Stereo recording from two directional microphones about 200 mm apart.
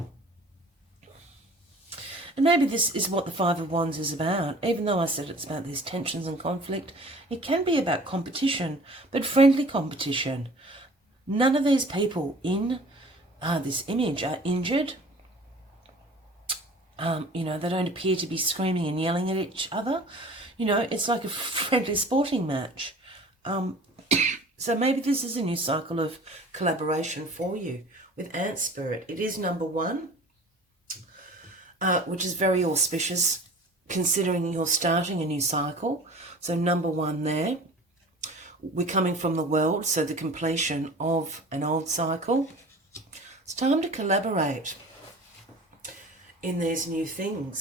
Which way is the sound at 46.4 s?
40° right (ahead or behind).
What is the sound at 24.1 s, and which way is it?
Speech, 35° right (ahead or behind).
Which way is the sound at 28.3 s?
40° right (ahead or behind).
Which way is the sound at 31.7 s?
40° right (ahead or behind).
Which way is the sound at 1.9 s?
30° right (ahead or behind).